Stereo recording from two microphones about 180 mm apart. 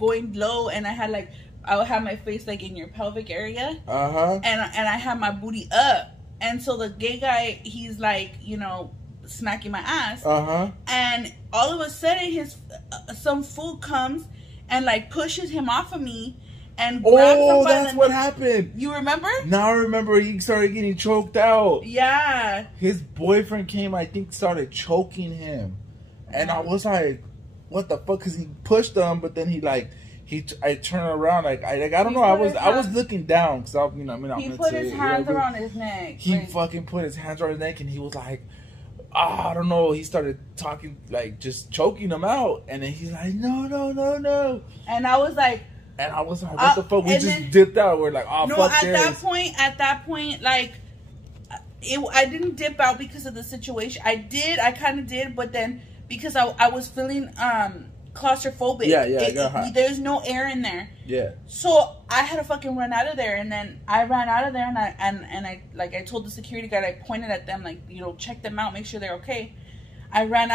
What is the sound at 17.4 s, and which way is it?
Speech, 20° right (ahead or behind).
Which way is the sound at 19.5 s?
15° right (ahead or behind).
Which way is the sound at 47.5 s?
10° right (ahead or behind).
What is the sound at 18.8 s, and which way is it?
A woman's voice, centre (ahead or behind).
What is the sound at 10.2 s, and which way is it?
Speech, 20° right (ahead or behind).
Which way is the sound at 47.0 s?
10° left (ahead or behind).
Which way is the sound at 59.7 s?
5° left (ahead or behind).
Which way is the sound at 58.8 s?
15° right (ahead or behind).